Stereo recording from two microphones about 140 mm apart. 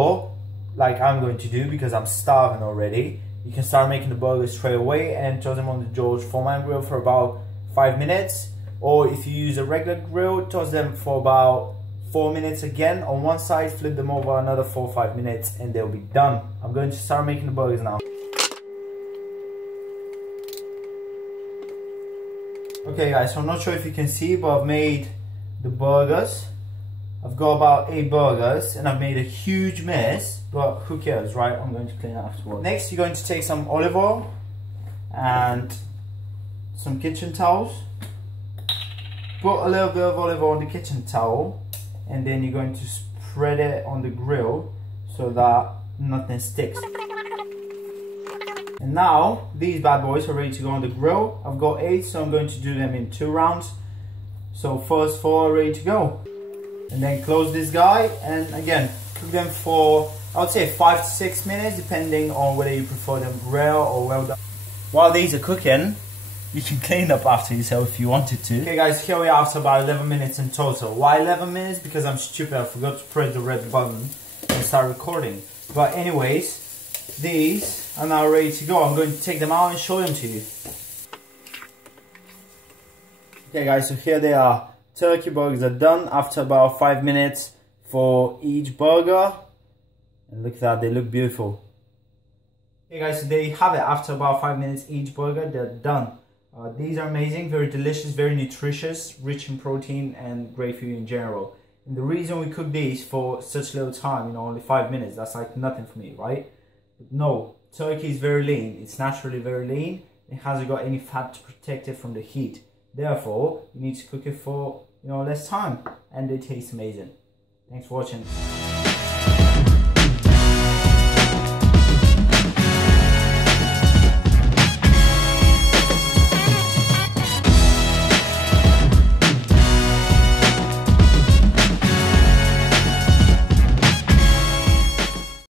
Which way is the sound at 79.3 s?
Centre (ahead or behind).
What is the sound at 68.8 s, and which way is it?
Speech, 15° right (ahead or behind).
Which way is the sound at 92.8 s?
Centre (ahead or behind).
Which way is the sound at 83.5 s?
20° right (ahead or behind).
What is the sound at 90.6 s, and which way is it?
Speech, 15° right (ahead or behind).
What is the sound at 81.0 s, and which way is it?
Spray, centre (ahead or behind).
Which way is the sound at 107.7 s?
Centre (ahead or behind).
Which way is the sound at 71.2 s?
20° right (ahead or behind).